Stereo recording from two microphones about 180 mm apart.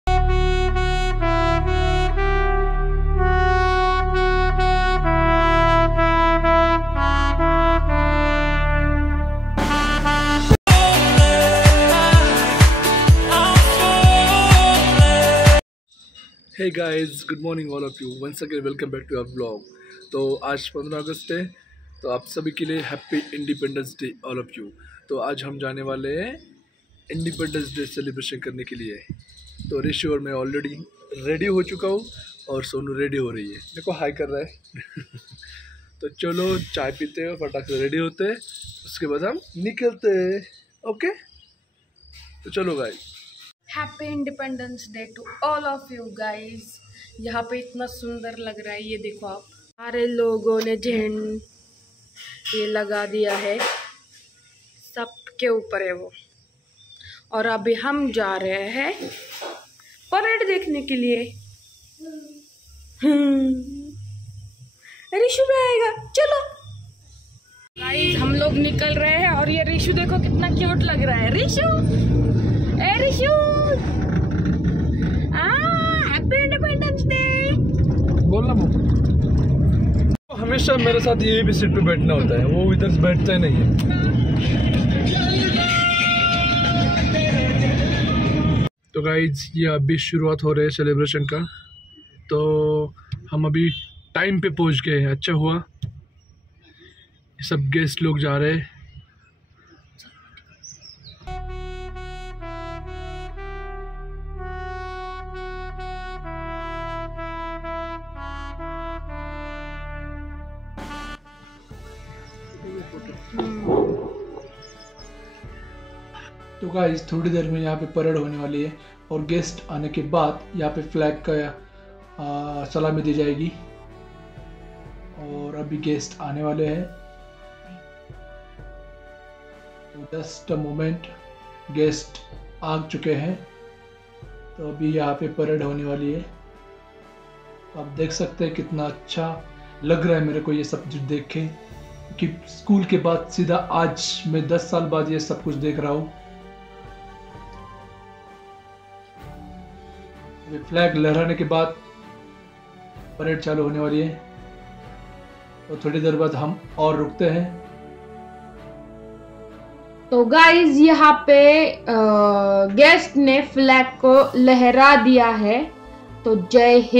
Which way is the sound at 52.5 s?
Centre (ahead or behind).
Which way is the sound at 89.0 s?
Centre (ahead or behind).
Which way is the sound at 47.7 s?
Centre (ahead or behind).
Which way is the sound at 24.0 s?
5° left (ahead or behind).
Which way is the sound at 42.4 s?
Centre (ahead or behind).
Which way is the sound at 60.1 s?
5° right (ahead or behind).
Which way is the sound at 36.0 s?
5° left (ahead or behind).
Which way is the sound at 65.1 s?
Centre (ahead or behind).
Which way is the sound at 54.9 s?
5° right (ahead or behind).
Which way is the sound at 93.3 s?
5° right (ahead or behind).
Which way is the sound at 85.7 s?
40° right (ahead or behind).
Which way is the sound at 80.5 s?
5° left (ahead or behind).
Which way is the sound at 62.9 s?
5° right (ahead or behind).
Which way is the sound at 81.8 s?
5° left (ahead or behind).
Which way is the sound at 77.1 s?
35° right (ahead or behind).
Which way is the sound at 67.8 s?
10° right (ahead or behind).